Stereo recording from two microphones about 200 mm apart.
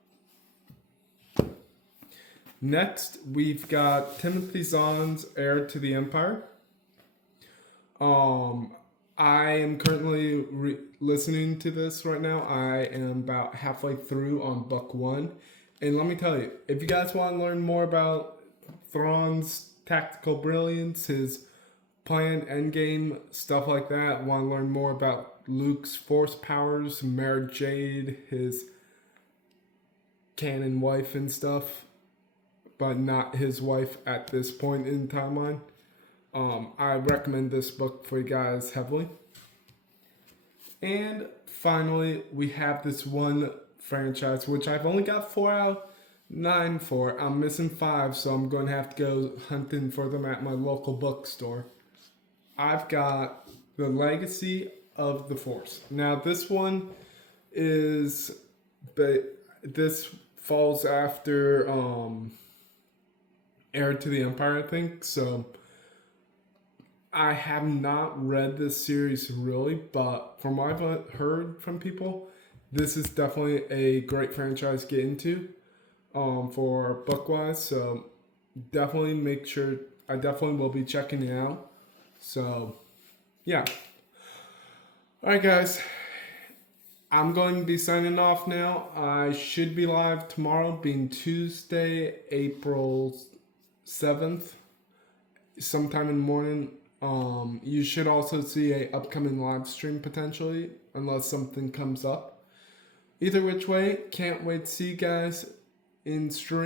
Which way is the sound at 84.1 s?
55° left (ahead or behind).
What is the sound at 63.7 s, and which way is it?
Speech, 50° left (ahead or behind).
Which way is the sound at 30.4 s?
60° left (ahead or behind).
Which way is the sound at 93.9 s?
50° left (ahead or behind).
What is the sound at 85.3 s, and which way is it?
Speech, 50° left (ahead or behind).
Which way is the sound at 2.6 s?
55° left (ahead or behind).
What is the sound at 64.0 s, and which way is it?
Speech, 50° left (ahead or behind).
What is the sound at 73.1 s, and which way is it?
A man's voice, 50° left (ahead or behind).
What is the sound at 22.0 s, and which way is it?
Speech, 55° left (ahead or behind).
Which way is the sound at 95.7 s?
50° left (ahead or behind).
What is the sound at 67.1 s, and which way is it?
Speech, 55° left (ahead or behind).